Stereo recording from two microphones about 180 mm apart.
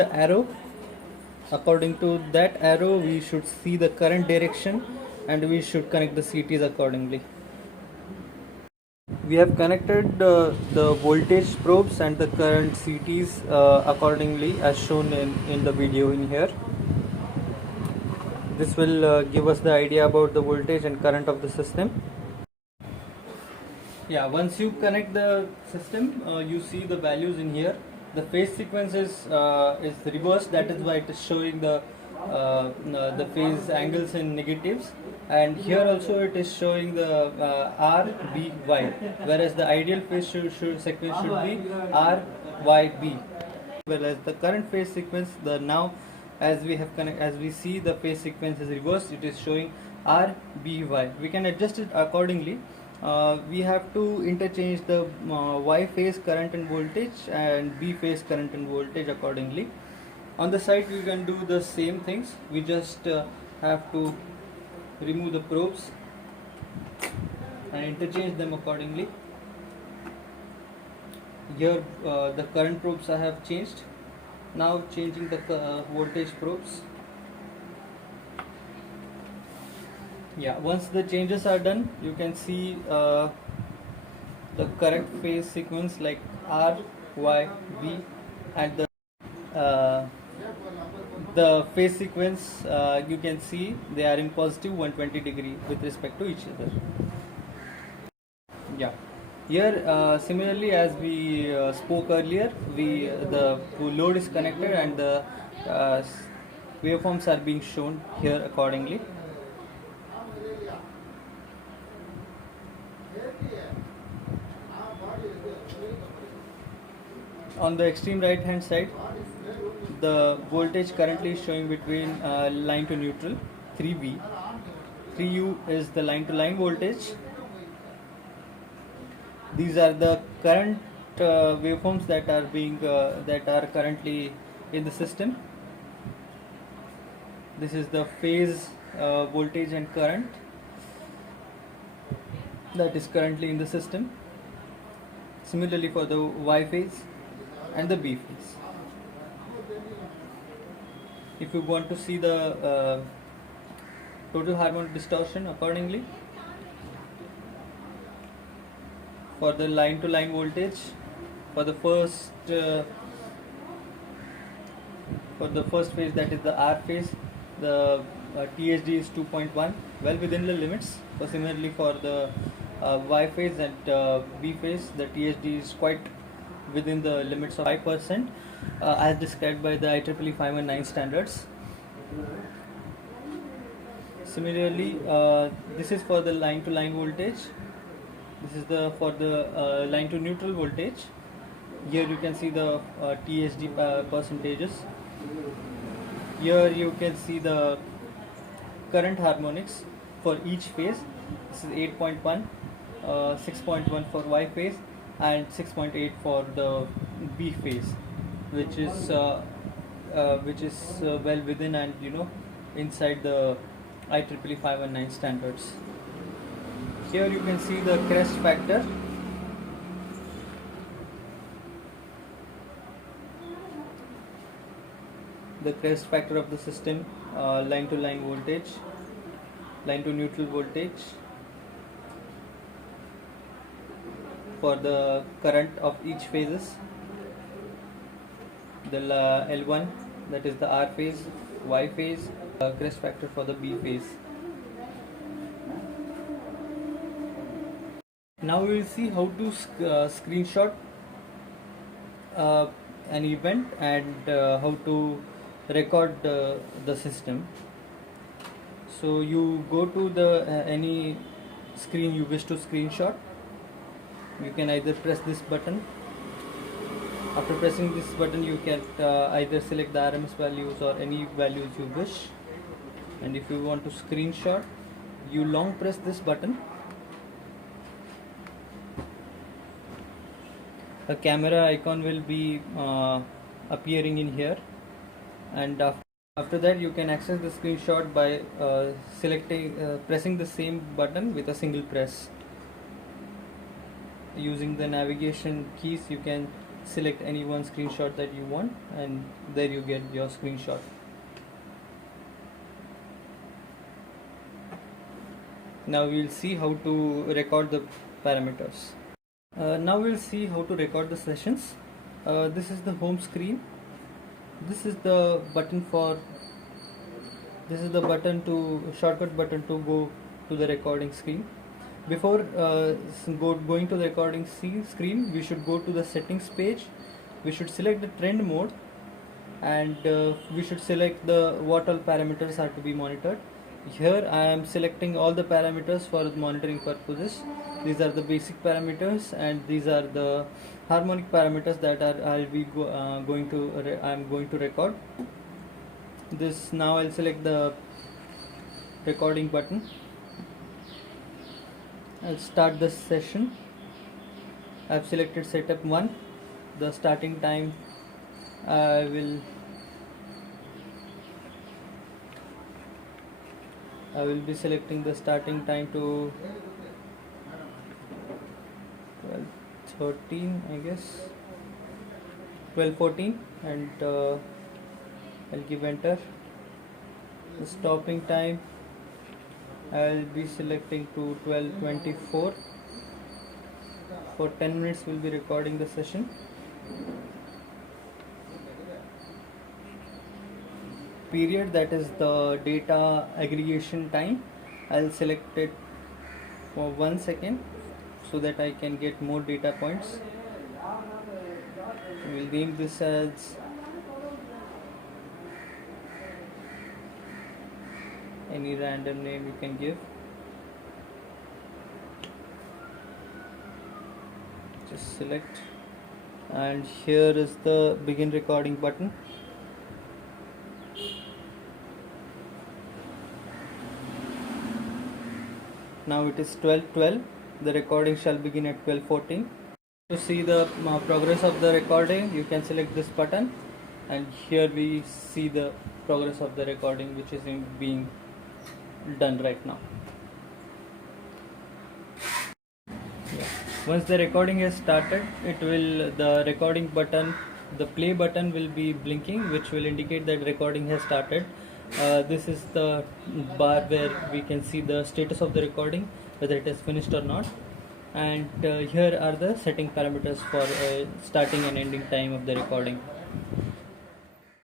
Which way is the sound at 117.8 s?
50° left (ahead or behind).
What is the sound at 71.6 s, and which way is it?
A man's voice, 65° left (ahead or behind).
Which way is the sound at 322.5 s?
55° left (ahead or behind).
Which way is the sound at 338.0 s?
60° left (ahead or behind).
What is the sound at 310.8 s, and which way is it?
Speech, 70° left (ahead or behind).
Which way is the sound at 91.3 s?
50° left (ahead or behind).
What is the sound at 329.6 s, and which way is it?
Speech, 60° left (ahead or behind).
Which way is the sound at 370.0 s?
60° left (ahead or behind).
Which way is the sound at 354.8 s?
55° left (ahead or behind).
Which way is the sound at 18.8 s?
10° left (ahead or behind).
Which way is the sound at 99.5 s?
55° left (ahead or behind).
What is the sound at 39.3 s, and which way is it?
Speech, 60° left (ahead or behind).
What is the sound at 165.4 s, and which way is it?
Speech, 50° left (ahead or behind).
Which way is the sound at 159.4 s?
55° left (ahead or behind).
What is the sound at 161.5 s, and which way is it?
Speech, 55° left (ahead or behind).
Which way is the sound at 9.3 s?
10° left (ahead or behind).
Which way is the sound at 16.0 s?
15° left (ahead or behind).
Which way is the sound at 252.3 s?
60° left (ahead or behind).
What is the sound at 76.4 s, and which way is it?
Speech, 50° left (ahead or behind).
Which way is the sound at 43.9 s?
50° left (ahead or behind).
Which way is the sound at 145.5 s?
55° left (ahead or behind).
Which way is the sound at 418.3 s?
45° left (ahead or behind).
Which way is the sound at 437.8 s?
45° left (ahead or behind).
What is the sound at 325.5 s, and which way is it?
Speech, 65° left (ahead or behind).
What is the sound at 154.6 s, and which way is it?
Speech, 55° left (ahead or behind).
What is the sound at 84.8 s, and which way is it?
Speech, 45° left (ahead or behind).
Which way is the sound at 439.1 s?
45° left (ahead or behind).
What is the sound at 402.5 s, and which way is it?
Speech, 60° left (ahead or behind).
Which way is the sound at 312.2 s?
60° left (ahead or behind).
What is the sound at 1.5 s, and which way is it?
Speech, 55° left (ahead or behind).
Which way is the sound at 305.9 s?
65° left (ahead or behind).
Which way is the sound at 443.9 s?
45° left (ahead or behind).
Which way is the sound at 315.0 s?
55° left (ahead or behind).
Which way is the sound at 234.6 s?
55° left (ahead or behind).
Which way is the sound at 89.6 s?
45° left (ahead or behind).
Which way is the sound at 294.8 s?
55° left (ahead or behind).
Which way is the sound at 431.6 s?
50° left (ahead or behind).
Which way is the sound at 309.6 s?
55° left (ahead or behind).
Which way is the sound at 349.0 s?
60° left (ahead or behind).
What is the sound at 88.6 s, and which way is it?
Speech, 50° left (ahead or behind).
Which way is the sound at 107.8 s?
50° left (ahead or behind).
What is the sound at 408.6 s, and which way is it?
Speech, 60° left (ahead or behind).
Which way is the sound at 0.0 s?
55° left (ahead or behind).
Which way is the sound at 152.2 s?
55° left (ahead or behind).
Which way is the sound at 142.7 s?
55° left (ahead or behind).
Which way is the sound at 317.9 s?
50° left (ahead or behind).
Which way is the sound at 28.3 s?
65° left (ahead or behind).